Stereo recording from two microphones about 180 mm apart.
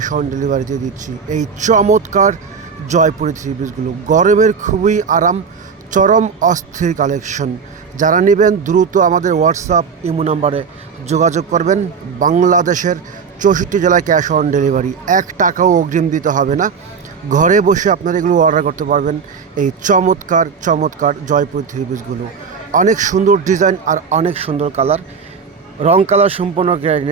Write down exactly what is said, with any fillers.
On ডেলিভারিতে দিচ্ছি এই চমৎকার জয়পুরি থ্রি পিসগুলো। গরমের খুবই আরাম, চরম অস্থির কালেকশন। যারা নেবেন দ্রুত আমাদের হোয়াটসঅ্যাপ ইমো নাম্বারে যোগাযোগ করবেন। বাংলাদেশের চৌষট্টি জেলায় ক্যাশ অন ডেলিভারি, এক টাকাও অগ্রিম দিতে হবে না। ঘরে বসে আপনারা এগুলো অর্ডার করতে পারবেন এই চমৎকার চমৎকার জয়পুরি থ্রি পিসগুলো। অনেক সুন্দর ডিজাইন আর অনেক সুন্দর কালার, রং কালার সম্পূর্ণ গ্যারান্টি।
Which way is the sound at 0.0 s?
45° right (ahead or behind).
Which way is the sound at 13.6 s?
45° right (ahead or behind).